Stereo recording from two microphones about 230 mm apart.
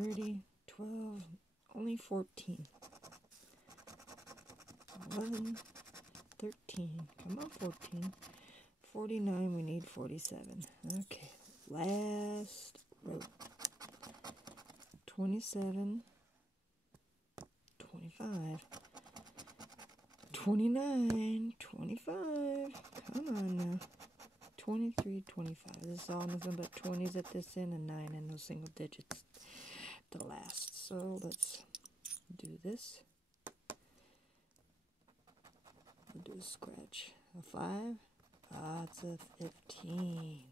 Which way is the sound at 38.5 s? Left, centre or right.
Centre.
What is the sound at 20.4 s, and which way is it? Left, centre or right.
Speech, centre.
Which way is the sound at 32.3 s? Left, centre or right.
Centre.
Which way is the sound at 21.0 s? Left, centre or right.
Centre.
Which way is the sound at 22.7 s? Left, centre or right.
Centre.